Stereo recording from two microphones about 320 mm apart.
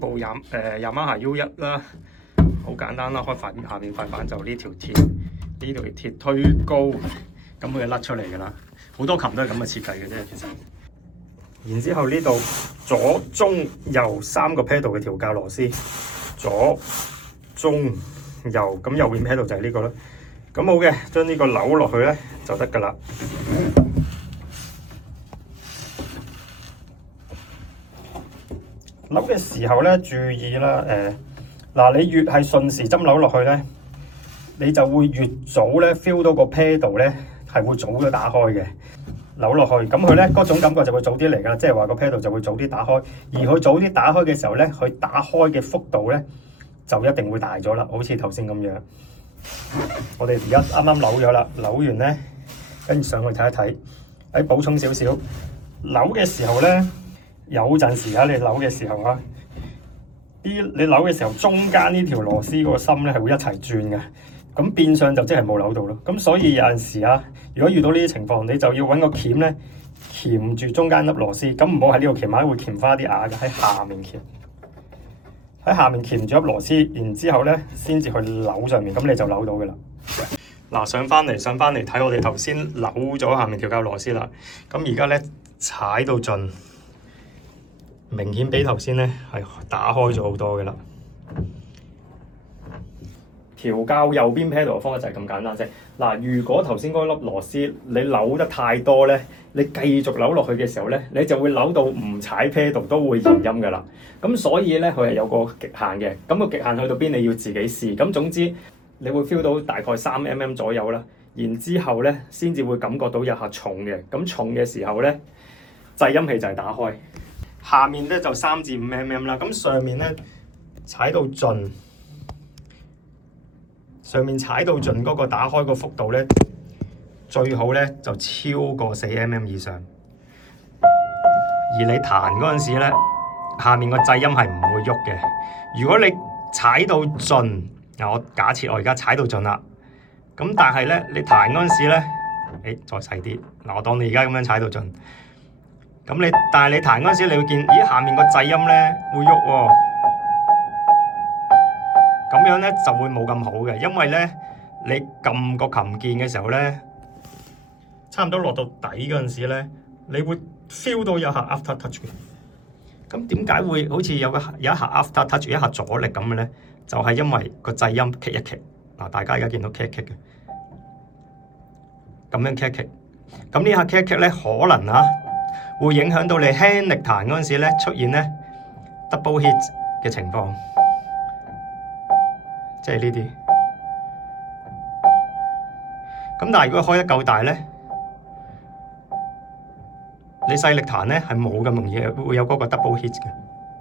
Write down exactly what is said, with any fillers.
部雅誒雅馬哈 U 一啦，好簡單啦，開反下面塊板就呢條鐵，呢條鐵推高，咁佢就甩出嚟㗎啦。好多琴都係咁嘅設計嘅啫，其實。然之後呢度左中右三個 pedal 嘅調校螺絲，左中右，咁右邊 pedal 就係呢個啦。咁好嘅，將呢個扭落去咧就得㗎啦。扭嘅時候咧，注意啦，誒、呃、嗱，你越係順時針扭落去咧，你就會越早咧 feel 到個 pedal 咧係會早咗打開嘅。扭落去，咁佢咧嗰種感覺就會早啲嚟㗎啦，即係話個 pedal 就會早啲打開。而佢早啲打開嘅時候咧，佢打開嘅幅度咧就一定會大咗啦，好似頭先咁樣。我哋而家啱啱扭咗啦，扭完咧跟住上去睇一睇，喺補充少少。扭嘅時候咧，有陣時啊，你扭嘅時候啊，啲你扭嘅時候中間呢條螺絲嗰個芯咧係會一齊轉嘅，咁變相就即係冇扭到咯。咁所以有陣時啊，如果遇到呢啲情況，你就要揾個鉗咧鉗住中間粒螺絲，咁唔好喺呢度鉗下，會鉗花啲牙嘅，喺下面鉗，喺下面鉗住粒螺絲，然之後咧先至去扭上面，咁你就扭到嘅啦。嗱，上翻嚟上翻嚟睇我哋頭先扭咗下面調校螺絲啦，咁而家咧踩到盡。明顯比頭先咧係打開咗好多嘅啦。調校右邊 pedal 嘅方法就係咁簡單啫。嗱，如果頭先嗰粒螺絲你扭得太多咧，你繼續扭落去嘅時候咧，你就會扭到唔踩 pedal 都會延音嘅啦。咁所以咧佢係有個極限嘅。咁個極限去到邊你要自己試。咁總之你會 feel 到大概三 mm 左右啦。然之後咧先至會感覺到有下重嘅。咁重嘅時候咧製音器就係打開。下面咧就三至五 mm 啦，咁上面咧踩到盡，上面踩到盡嗰個打開個幅度咧，最好咧就超過四 mm 以上。而你彈嗰陣時咧，下面個製音係唔會喐嘅。如果你踩到盡，嗱，我假設我而家踩到盡啦，咁但係咧你彈嗰陣時咧，誒再細啲，嗱，我當你而家咁樣踩到盡。咁你，但係你彈嗰陣時，你會見，咦，下面個製音咧會喐喎，咁樣咧就會冇咁好嘅，因為咧你撳個琴鍵嘅時候咧，差唔多落到底嗰陣時咧，你會 feel 到有下 after touch 嘅。咁點解會好似有個有一下 after touch 一下阻力咁嘅咧？就係因為個製音棘一棘，嗱，大家而家見到棘一棘嘅，咁樣棘一棘，咁呢下棘一棘咧可能啊〜會影響到你輕力彈嗰陣時咧，出現咧 double hit 嘅情況，即係呢啲。咁但係如果開得夠大咧，你細力彈咧係冇咁容易會有嗰個 double hit 嘅。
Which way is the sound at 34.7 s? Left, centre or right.
Centre.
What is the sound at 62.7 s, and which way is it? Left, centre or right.
Speech, centre.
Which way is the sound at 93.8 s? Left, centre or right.
Centre.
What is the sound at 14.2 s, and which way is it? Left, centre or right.
Speech, centre.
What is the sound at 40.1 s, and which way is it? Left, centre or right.
A man's voice, centre.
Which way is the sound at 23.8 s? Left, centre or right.
Centre.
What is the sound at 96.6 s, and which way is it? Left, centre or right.
Speech, centre.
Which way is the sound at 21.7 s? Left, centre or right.
Centre.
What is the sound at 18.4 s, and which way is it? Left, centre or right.
Speech, centre.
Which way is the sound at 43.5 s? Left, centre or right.
Centre.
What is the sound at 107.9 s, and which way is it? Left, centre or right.
Speech, centre.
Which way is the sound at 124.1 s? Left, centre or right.
Centre.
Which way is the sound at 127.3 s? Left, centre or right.
Centre.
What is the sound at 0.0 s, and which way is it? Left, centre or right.
A man's voice, centre.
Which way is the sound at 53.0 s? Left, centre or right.
Centre.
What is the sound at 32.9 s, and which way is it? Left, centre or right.
A man's voice, centre.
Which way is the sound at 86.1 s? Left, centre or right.
Centre.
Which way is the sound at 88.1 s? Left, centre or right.
Centre.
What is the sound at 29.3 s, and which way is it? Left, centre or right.
A man's voice, centre.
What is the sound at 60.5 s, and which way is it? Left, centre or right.
Speech, centre.